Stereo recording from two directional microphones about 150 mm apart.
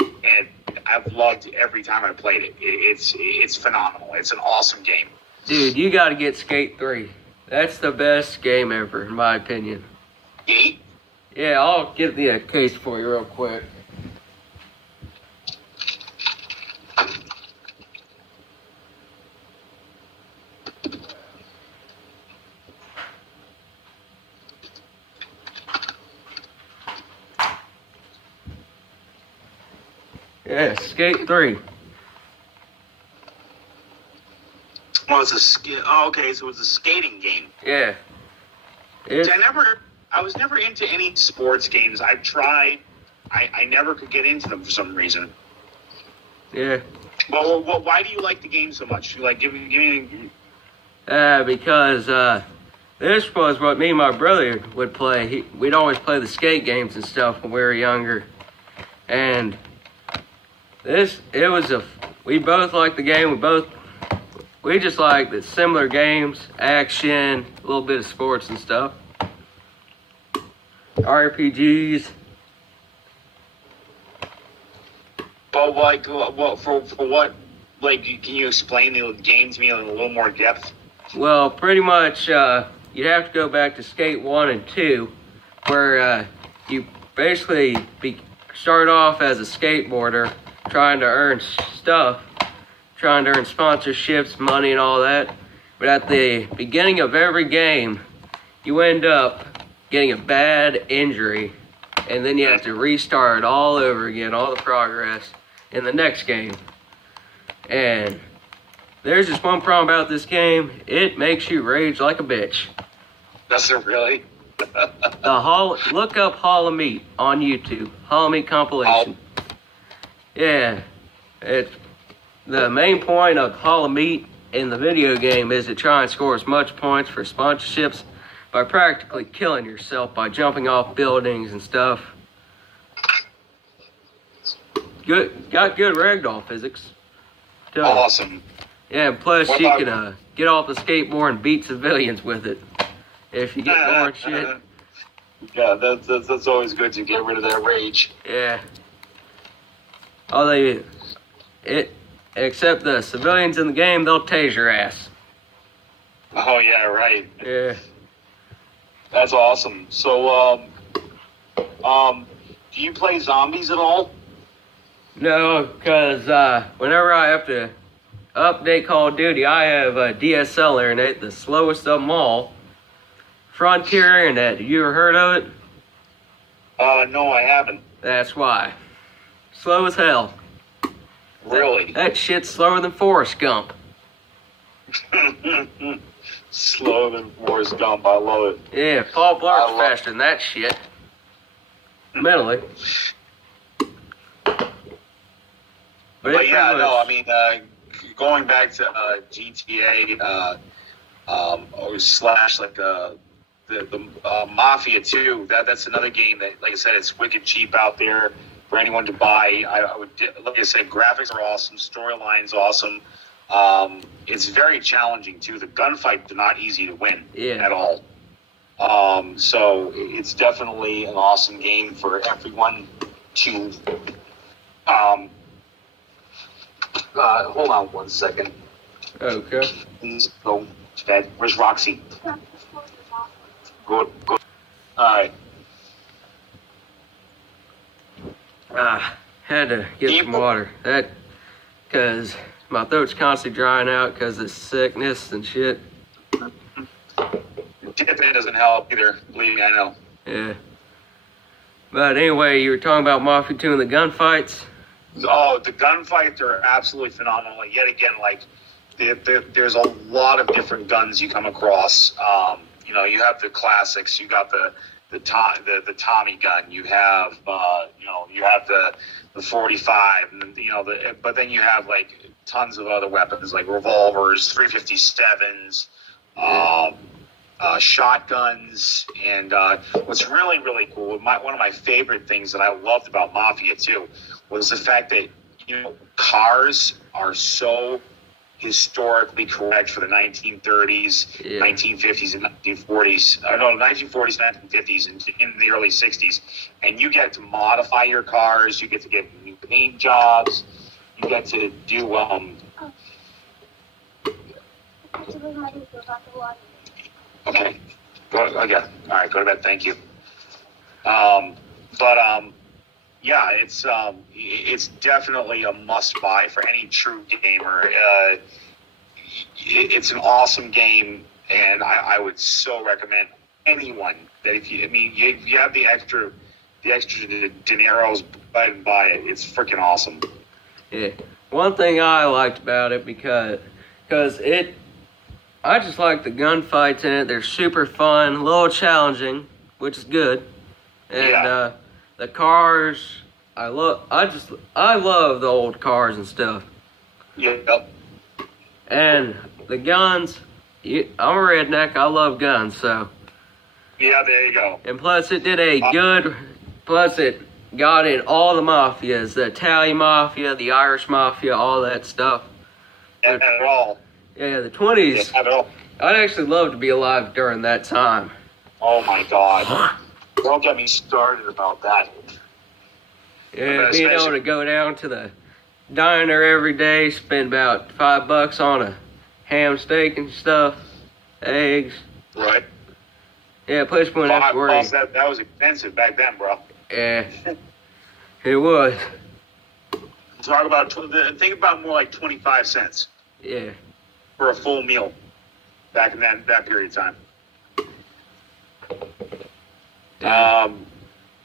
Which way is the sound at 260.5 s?
40° left (ahead or behind).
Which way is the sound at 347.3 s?
40° left (ahead or behind).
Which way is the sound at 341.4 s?
5° left (ahead or behind).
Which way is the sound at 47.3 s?
40° left (ahead or behind).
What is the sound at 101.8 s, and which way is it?
Computer keyboard, 10° right (ahead or behind).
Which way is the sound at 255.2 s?
40° left (ahead or behind).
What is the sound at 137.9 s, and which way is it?
A man's voice, 45° left (ahead or behind).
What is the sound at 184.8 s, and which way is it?
Speech, 40° left (ahead or behind).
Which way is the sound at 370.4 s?
40° left (ahead or behind).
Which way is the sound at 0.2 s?
40° left (ahead or behind).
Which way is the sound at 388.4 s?
Centre (ahead or behind).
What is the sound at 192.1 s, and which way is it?
Speech, 20° left (ahead or behind).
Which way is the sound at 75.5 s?
40° left (ahead or behind).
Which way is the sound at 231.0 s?
40° left (ahead or behind).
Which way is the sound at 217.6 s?
40° left (ahead or behind).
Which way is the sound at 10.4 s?
40° left (ahead or behind).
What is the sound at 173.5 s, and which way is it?
Speech, 5° left (ahead or behind).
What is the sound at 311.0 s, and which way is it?
A man's voice, 40° left (ahead or behind).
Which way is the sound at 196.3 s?
45° left (ahead or behind).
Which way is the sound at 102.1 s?
5° left (ahead or behind).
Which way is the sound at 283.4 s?
40° left (ahead or behind).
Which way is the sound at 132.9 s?
40° left (ahead or behind).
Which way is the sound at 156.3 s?
40° left (ahead or behind).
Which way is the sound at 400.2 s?
40° left (ahead or behind).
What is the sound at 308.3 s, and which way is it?
A man's voice, 40° left (ahead or behind).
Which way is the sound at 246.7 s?
35° left (ahead or behind).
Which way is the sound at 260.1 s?
45° left (ahead or behind).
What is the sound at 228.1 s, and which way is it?
A man's voice, 45° left (ahead or behind).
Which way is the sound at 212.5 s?
45° left (ahead or behind).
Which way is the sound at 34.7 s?
45° left (ahead or behind).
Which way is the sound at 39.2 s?
40° left (ahead or behind).